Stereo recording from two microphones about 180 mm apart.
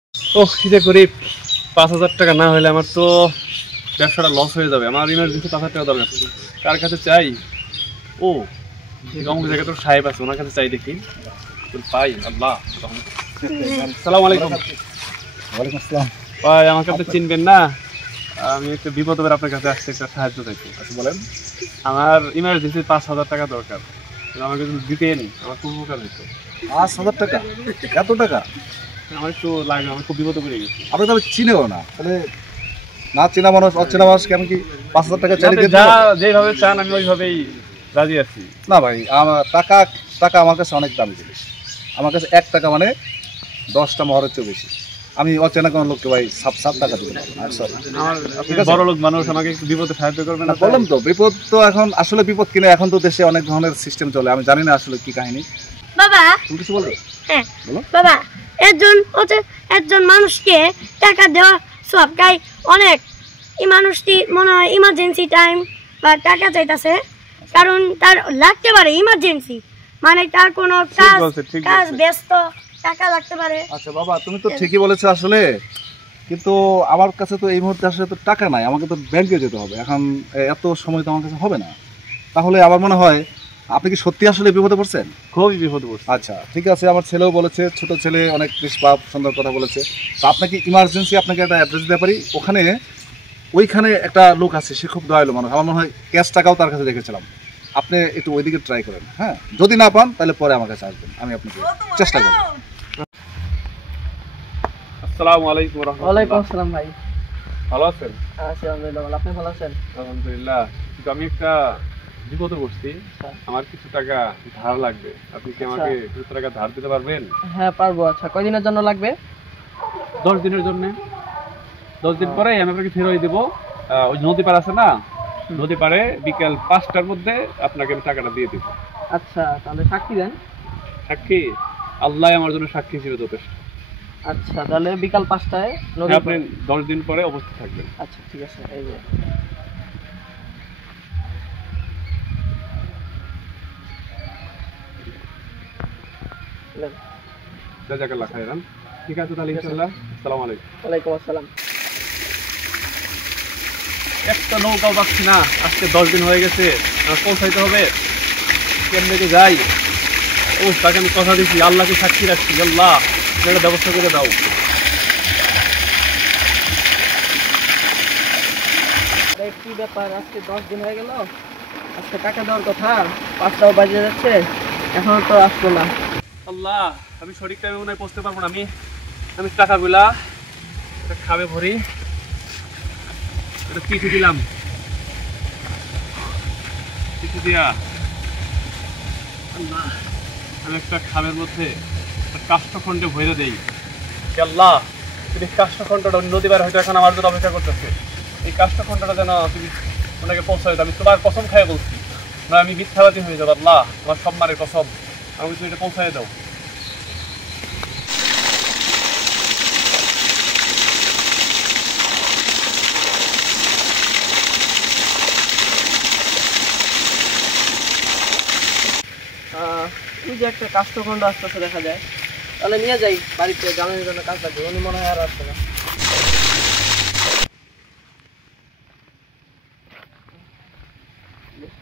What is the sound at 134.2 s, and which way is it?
Speech, 10° right (ahead or behind).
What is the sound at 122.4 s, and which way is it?
Speech, 60° right (ahead or behind).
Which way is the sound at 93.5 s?
10° right (ahead or behind).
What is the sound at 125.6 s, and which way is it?
Speech, 70° right (ahead or behind).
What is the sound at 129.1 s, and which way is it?
Speech, 15° right (ahead or behind).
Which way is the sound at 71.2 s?
10° left (ahead or behind).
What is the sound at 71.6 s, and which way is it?
Speech, 5° right (ahead or behind).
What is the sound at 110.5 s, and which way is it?
Speech, 15° right (ahead or behind).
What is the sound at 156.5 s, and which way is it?
Speech, 65° right (ahead or behind).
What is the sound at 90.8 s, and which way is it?
Speech, 15° right (ahead or behind).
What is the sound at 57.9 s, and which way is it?
Speech, 5° right (ahead or behind).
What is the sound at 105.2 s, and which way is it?
Speech, 10° right (ahead or behind).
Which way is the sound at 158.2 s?
70° right (ahead or behind).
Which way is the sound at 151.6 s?
60° right (ahead or behind).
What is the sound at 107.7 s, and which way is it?
Speech, 15° right (ahead or behind).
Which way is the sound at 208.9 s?
30° right (ahead or behind).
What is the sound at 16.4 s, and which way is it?
Speech, 30° left (ahead or behind).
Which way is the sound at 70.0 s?
10° right (ahead or behind).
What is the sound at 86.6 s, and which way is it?
Speech, 30° right (ahead or behind).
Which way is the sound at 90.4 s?
5° right (ahead or behind).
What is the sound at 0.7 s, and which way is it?
A man's voice, 5° right (ahead or behind).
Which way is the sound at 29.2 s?
Centre (ahead or behind).